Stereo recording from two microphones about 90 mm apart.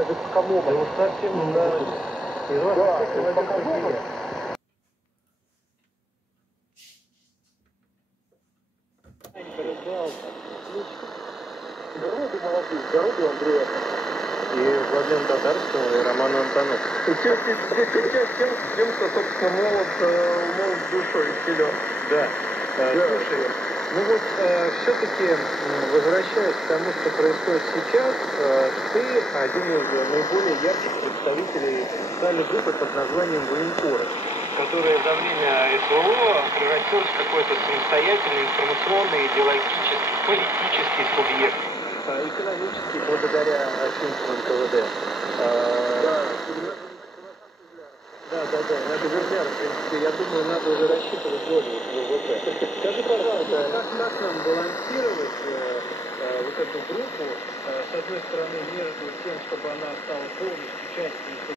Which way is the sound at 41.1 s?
30° right (ahead or behind).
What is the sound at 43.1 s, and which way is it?
Speech, 10° left (ahead or behind).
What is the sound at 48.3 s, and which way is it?
Speech, 5° left (ahead or behind).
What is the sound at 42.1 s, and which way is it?
Speech, 35° left (ahead or behind).